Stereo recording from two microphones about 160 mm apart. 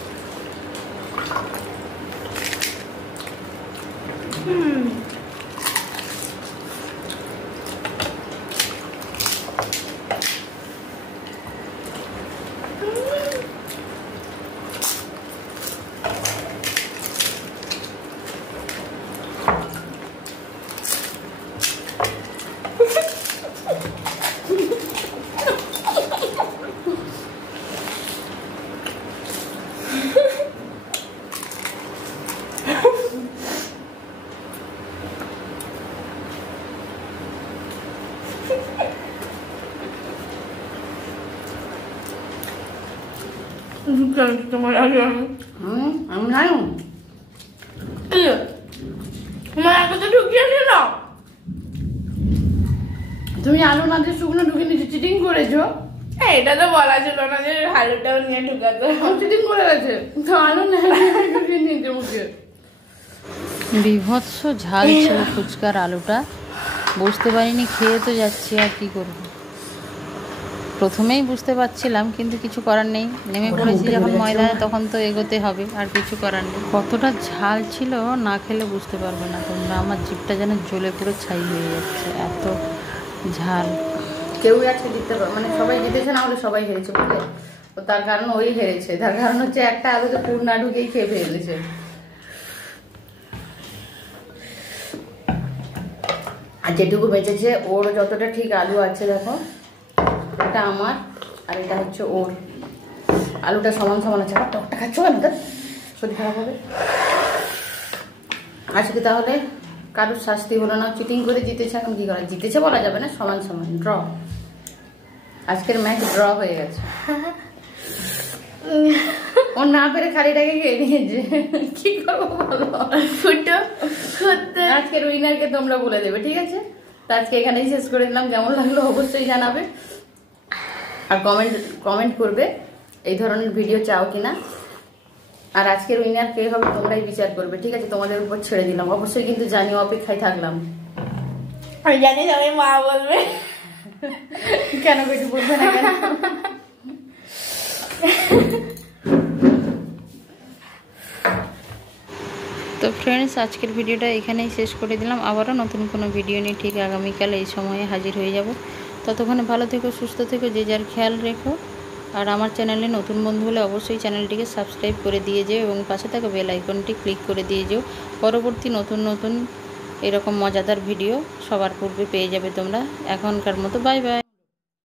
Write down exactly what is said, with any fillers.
Hmm. Bukan kita malah ayam. Hmm, ayam lain. Iya. Mana aku tu dukia ni lah. তুমি আলু না দিয়ে শুকনো ঢুকে নিচে চিটিং করেছো? হ্যাঁ, এটা তো বলা ছিল না যে আলুটাও নিয়ে ঢুকাতে। চিটিং করে গেছে। তো আলু না ঢুকে নিয়েছে মুখে। বিভৎস ঝাল ছিল ফুচকার আলুটা। বুঝতে পারিনি, খেয়ে তো যাচ্ছি, আর কি করব। প্রথমেই বুঝতে পারছিলাম, কিন্তু কিছু করার নেই। নেমে পড়েছি যখন ময়দানে, তখন তো এগোতে হবে, আর কিছু করার নেই। কতটা ঝাল ছিল না খেলে বুঝতে পারবে না তোমরা। আমার জিভটা যেন জ্বলে পুরো ছাই হয়ে যাচ্ছে, এত ঝাল। কেউ আজকে জিততে পারে, মানে সবাই জিতেছে না হলে সবাই হেরেছে বুঝলে। ও তার কারণ ওই হেরেছে, তার কারণ হচ্ছে একটা আলুতে পুর না ঢুকেই খেয়ে ফেলেছে। আর যেটুকু বেঁচেছে ওর যতটা ঠিক আলু আছে দেখো, এটা আমার আর এটা হচ্ছে ওর। আলুটা সমান সমান আছে। টকটা খাচ্ছ কেন? শরীর খারাপ হবে। আজকে তাহলে কারোর শাস্তি হলো না, চিটিং করে জিতেছে। এখন কি করা, জিতেছে বলা যাবে না, সমান সমান ড্র। আজকের ম্যাচ ড্র হয়ে গেছে। ও না পেরে খালিটাকে খেয়ে নিয়েছে। কি করবো বলো? ফুটো আজকের উইনারকে তোমরা বলে দেবে, ঠিক আছে? তো আজকে এখানেই শেষ করে দিলাম। কেমন লাগলো অবশ্যই জানাবে, আর কমেন্ট কমেন্ট করবে এই ধরনের ভিডিও চাও কিনা। আর আজকের উইনার কে হবে তোমরাই বিচার করবে, ঠিক আছে? তোমাদের উপর ছেড়ে দিলাম। অবশ্যই কিন্তু জানিও, অপেক্ষায় থাকলাম। আমি জানি সবাই মা বলবে। কেন বেটু বলবে না কেন? তো ফ্রেন্ডস, আজকের ভিডিওটা এখানেই শেষ করে দিলাম। আবারও নতুন কোনো ভিডিও নিয়ে ঠিক আগামীকাল এই সময়ে হাজির হয়ে যাব। ততক্ষণে ভালো থেকো, সুস্থ থেকো, যে যার খেয়াল রেখো। আর আমার চ্যানেলে নতুন বন্ধু হলে অবশ্যই চ্যানেলটিকে সাবস্ক্রাইব করে দিয়ে যেও এবং পাশে থাকা বেল আইকনটি ক্লিক করে দিয়ে যেও। পরবর্তী নতুন নতুন এরকম মজাদার ভিডিও সবার পূর্বে পেয়ে যাবে তোমরা। এখনকার মতো বাই বাই।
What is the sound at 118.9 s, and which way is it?
Speech, 15° right (ahead or behind).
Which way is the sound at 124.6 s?
25° left (ahead or behind).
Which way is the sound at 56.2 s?
10° right (ahead or behind).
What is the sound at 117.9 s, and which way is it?
Snort, 10° right (ahead or behind).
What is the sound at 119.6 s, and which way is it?
A woman's voice, 20° left (ahead or behind).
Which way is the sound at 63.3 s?
Centre (ahead or behind).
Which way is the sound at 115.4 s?
20° left (ahead or behind).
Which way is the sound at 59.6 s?
20° left (ahead or behind).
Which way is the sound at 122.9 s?
10° right (ahead or behind).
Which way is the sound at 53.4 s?
20° left (ahead or behind).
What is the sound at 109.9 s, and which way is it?
A woman's voice, 20° left (ahead or behind).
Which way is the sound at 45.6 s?
15° left (ahead or behind).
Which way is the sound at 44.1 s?
15° right (ahead or behind).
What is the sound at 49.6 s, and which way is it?
A woman's voice, 5° right (ahead or behind).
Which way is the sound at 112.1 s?
20° left (ahead or behind).